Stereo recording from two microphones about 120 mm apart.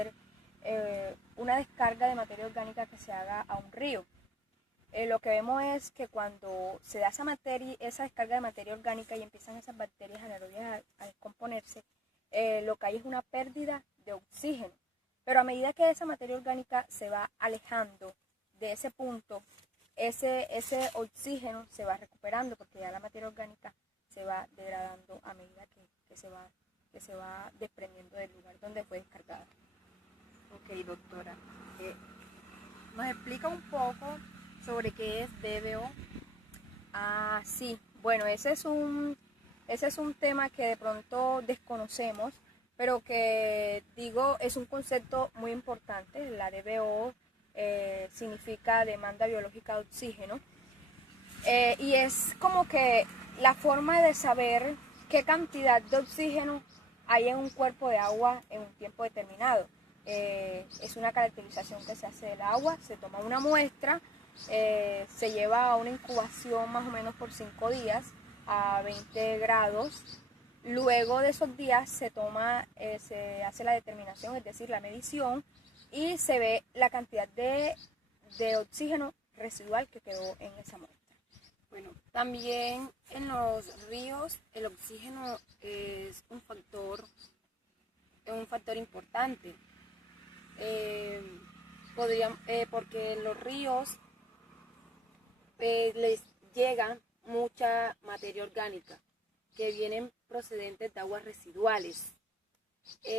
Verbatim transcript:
eh, una descarga de materia orgánica que se haga a un río. Eh, lo que vemos es que cuando se da esa materia, esa descarga de materia orgánica y empiezan esas bacterias anaerobias a, a descomponerse, eh, lo que hay es una pérdida de oxígeno. Pero a medida que esa materia orgánica se va alejando de ese punto, ese, ese oxígeno se va recuperando porque ya la materia orgánica se va degradando a medida que, que, se, va, que se va desprendiendo del lugar donde fue descargada. Ok, doctora. Eh, ¿Nos explica un poco sobre qué es D B O? Ah, sí. Bueno, ese es un, ese es un tema que de pronto desconocemos, pero que, digo, es un concepto muy importante. La D B O eh, significa demanda biológica de oxígeno. Eh, y es como que la forma de saber qué cantidad de oxígeno hay en un cuerpo de agua en un tiempo determinado. Eh, es una caracterización que se hace del agua, se toma una muestra, eh, se lleva a una incubación más o menos por cinco días a veinte grados. Luego de esos días se toma, eh, se hace la determinación, es decir, la medición, y se ve la cantidad de, de oxígeno residual que quedó en esa muestra. Bueno, también en los ríos el oxígeno es un factor, es un factor importante, eh, podrían, eh, porque en los ríos eh, les llega mucha materia orgánica que vienen procedentes de aguas residuales. Eh,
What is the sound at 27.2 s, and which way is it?
Speech, 25° left (ahead or behind).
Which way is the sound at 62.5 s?
25° left (ahead or behind).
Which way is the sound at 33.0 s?
25° left (ahead or behind).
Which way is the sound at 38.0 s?
40° left (ahead or behind).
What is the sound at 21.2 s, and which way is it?
Speech, 40° left (ahead or behind).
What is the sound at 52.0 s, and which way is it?
Speech, 25° left (ahead or behind).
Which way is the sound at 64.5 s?
55° left (ahead or behind).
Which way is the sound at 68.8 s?
50° left (ahead or behind).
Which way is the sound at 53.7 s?
35° left (ahead or behind).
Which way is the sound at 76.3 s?
50° left (ahead or behind).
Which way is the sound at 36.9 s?
35° left (ahead or behind).